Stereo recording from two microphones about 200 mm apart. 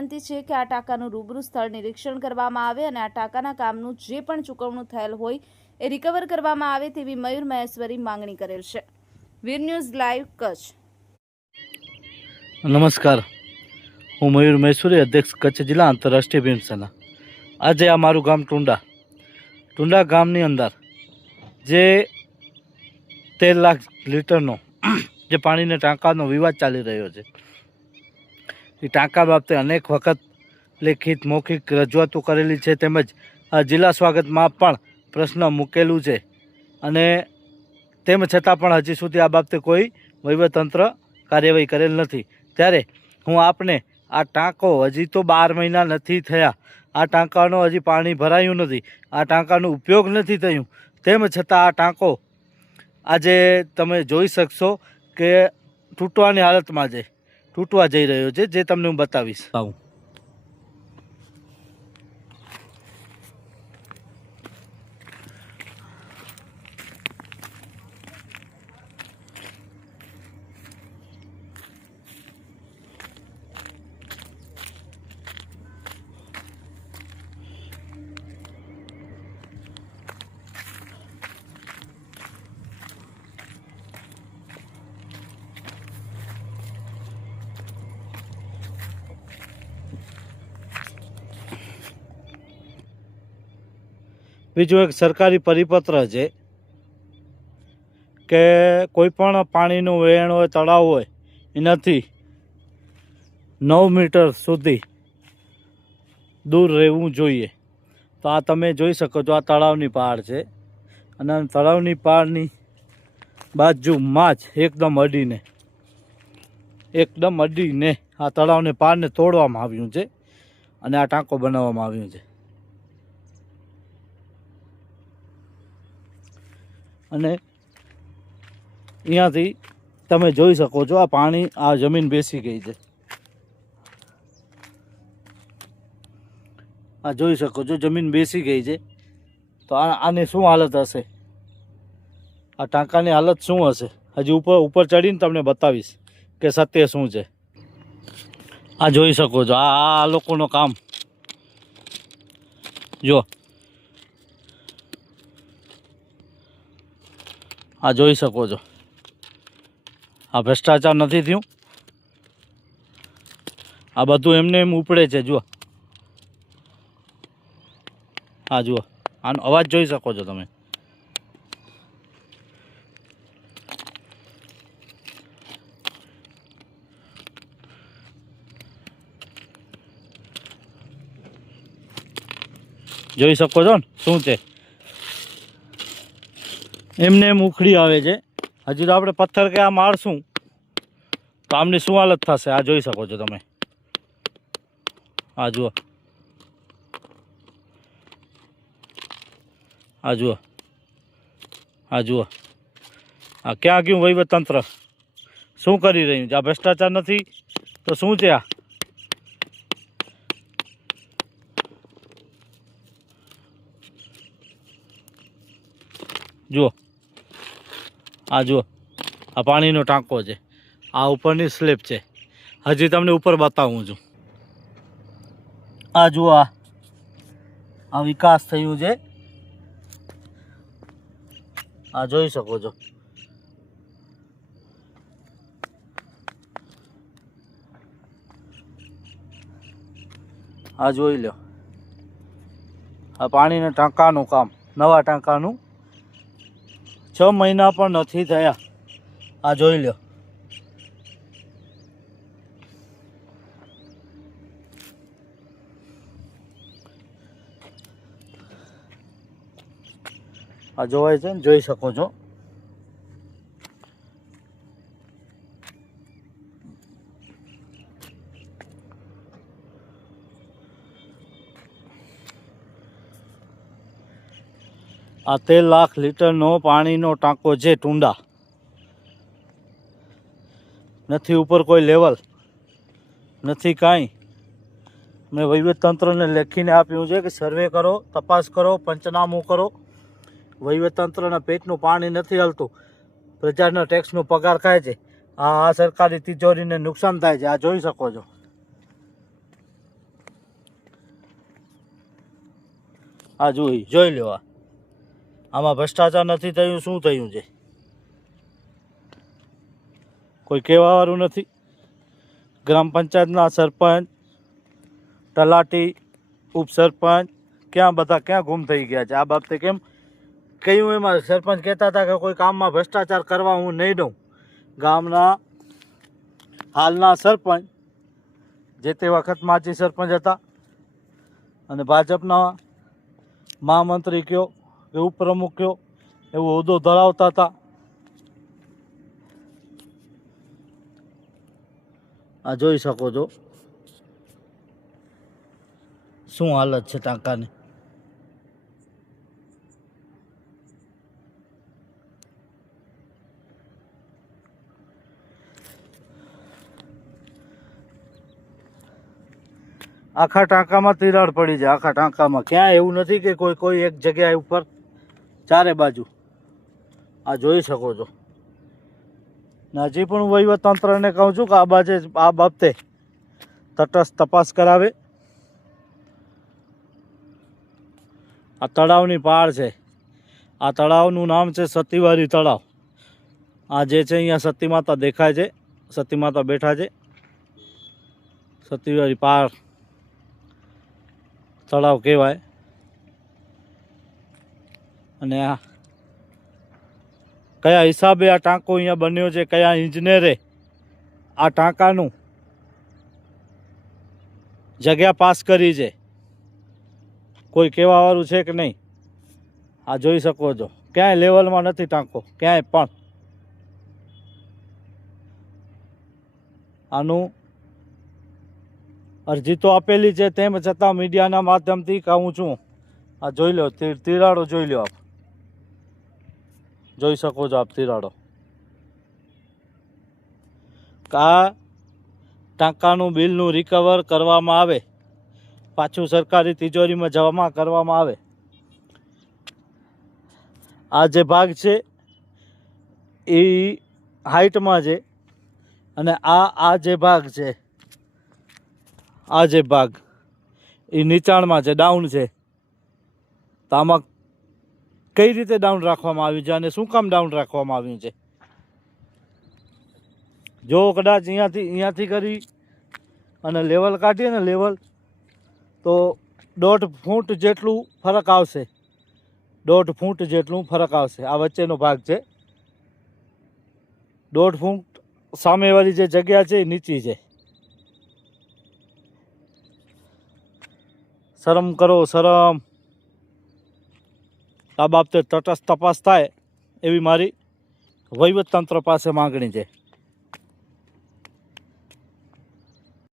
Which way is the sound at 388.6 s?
Centre (ahead or behind).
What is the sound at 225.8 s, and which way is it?
Speech, 5° right (ahead or behind).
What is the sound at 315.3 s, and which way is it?
Speech, 10° right (ahead or behind).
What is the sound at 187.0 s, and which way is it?
Speech, 15° left (ahead or behind).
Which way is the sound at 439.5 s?
Centre (ahead or behind).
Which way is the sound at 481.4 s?
10° left (ahead or behind).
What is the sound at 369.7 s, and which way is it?
Speech, 20° left (ahead or behind).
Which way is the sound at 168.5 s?
Centre (ahead or behind).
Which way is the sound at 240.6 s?
10° left (ahead or behind).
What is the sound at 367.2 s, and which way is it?
Speech, 15° left (ahead or behind).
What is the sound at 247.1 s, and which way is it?
Speech, 5° left (ahead or behind).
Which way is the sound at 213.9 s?
45° left (ahead or behind).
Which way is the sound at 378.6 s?
10° left (ahead or behind).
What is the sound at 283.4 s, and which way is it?
Speech, centre (ahead or behind).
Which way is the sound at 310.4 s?
5° right (ahead or behind).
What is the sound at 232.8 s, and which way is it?
Cricket, 55° left (ahead or behind).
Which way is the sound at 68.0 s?
Centre (ahead or behind).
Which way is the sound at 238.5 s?
55° left (ahead or behind).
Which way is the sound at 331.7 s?
20° left (ahead or behind).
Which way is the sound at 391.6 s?
Centre (ahead or behind).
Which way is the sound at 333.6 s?
25° left (ahead or behind).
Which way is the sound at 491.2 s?
15° right (ahead or behind).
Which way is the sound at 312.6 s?
5° right (ahead or behind).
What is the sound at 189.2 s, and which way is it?
Speech, 5° left (ahead or behind).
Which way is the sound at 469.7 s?
15° left (ahead or behind).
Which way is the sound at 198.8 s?
10° left (ahead or behind).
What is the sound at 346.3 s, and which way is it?
A man's voice, 35° left (ahead or behind).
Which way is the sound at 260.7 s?
15° left (ahead or behind).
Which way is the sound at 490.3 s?
10° right (ahead or behind).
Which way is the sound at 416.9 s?
15° left (ahead or behind).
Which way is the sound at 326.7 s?
15° left (ahead or behind).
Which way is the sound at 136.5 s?
5° left (ahead or behind).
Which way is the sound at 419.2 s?
15° left (ahead or behind).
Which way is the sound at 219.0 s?
20° left (ahead or behind).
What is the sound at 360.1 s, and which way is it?
Speech, 15° left (ahead or behind).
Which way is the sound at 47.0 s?
10° left (ahead or behind).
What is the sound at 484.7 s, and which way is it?
Speech, centre (ahead or behind).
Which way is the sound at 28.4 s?
10° left (ahead or behind).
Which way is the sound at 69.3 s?
40° left (ahead or behind).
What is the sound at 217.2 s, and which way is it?
Crushing, centre (ahead or behind).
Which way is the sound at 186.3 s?
40° left (ahead or behind).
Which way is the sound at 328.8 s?
20° left (ahead or behind).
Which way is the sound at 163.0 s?
15° left (ahead or behind).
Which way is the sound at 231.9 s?
15° left (ahead or behind).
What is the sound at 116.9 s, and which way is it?
Speech, 5° right (ahead or behind).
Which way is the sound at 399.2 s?
Centre (ahead or behind).